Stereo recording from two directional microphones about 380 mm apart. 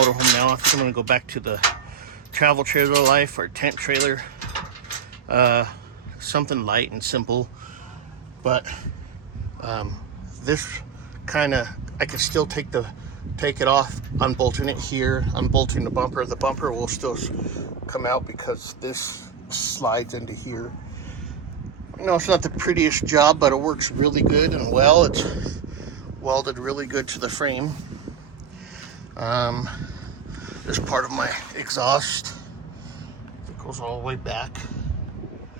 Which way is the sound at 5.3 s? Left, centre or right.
Right.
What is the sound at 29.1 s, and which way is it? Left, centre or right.
Speech, centre.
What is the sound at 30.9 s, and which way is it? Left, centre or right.
Speech, centre.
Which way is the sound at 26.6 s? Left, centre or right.
Centre.